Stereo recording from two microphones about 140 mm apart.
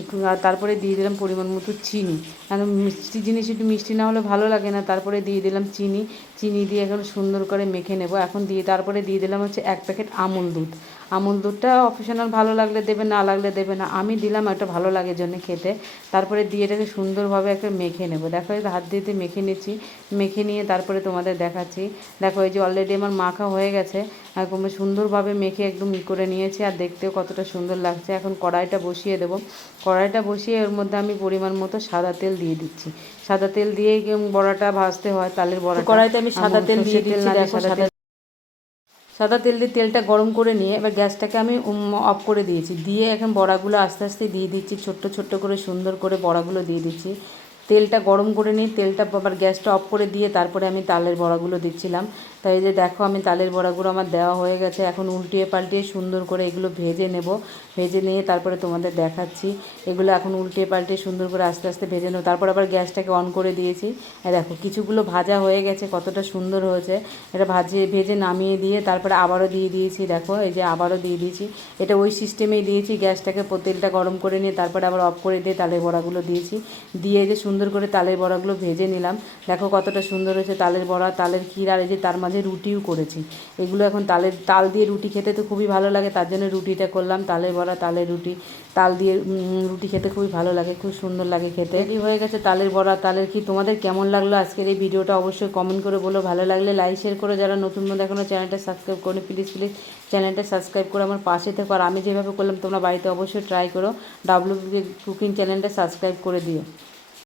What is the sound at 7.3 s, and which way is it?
Speech, 10° left (ahead or behind).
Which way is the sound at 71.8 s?
15° left (ahead or behind).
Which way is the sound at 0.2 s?
Centre (ahead or behind).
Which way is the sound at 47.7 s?
20° left (ahead or behind).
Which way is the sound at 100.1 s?
15° left (ahead or behind).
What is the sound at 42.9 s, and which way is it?
A woman's voice, 20° left (ahead or behind).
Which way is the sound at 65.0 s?
15° left (ahead or behind).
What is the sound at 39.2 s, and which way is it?
Speech, 20° left (ahead or behind).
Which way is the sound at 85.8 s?
15° left (ahead or behind).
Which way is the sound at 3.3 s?
5° left (ahead or behind).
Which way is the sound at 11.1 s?
5° left (ahead or behind).